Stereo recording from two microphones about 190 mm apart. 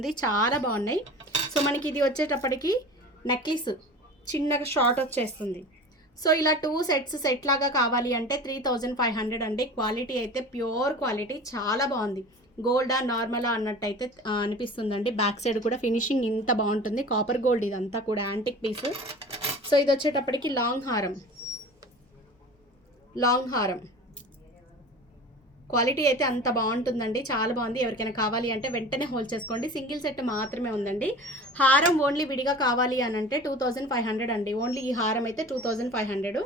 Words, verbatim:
ఇది చాలా బాగున్నాయి. సో మనకి ఇది వచ్చేటప్పటికి నెక్లెస్ చిన్నగా షార్ట్ వచ్చేస్తుంది. సో ఇలా టూ సెట్స్ సెట్ లాగా కావాలి అంటే త్రీ థౌజండ్ ఫైవ్ హండ్రెడ్ అండి. క్వాలిటీ అయితే ప్యూర్ క్వాలిటీ, చాలా బాగుంది. గోల్డా నార్మలా అన్నట్టు అయితే అనిపిస్తుందండి. బ్యాక్ సైడ్ కూడా ఫినిషింగ్ ఇంత బాగుంటుంది. కాపర్ గోల్డ్ ఇదంతా కూడా యాంటిక్ పీస్. సో ఇది వచ్చేటప్పటికి లాంగ్ హారం, లాంగ్ హారం క్వాలిటీ అయితే అంత బాగుంటుందండి, చాలా బాగుంది. ఎవరికైనా కావాలి అంటే వెంటనే హోల్డ్ చేసుకోండి. సింగిల్ సెట్ మాత్రమే ఉందండి. హారం ఓన్లీ విడిగా కావాలి అని అంటే టూ థౌజండ్ ఫైవ్ హండ్రెడ్ అండి. ఓన్లీ ఈ హారం అయితే టూ థౌజండ్ ఫైవ్ హండ్రెడ్.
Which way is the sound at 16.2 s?
90° left.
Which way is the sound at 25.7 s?
15° left (ahead or behind).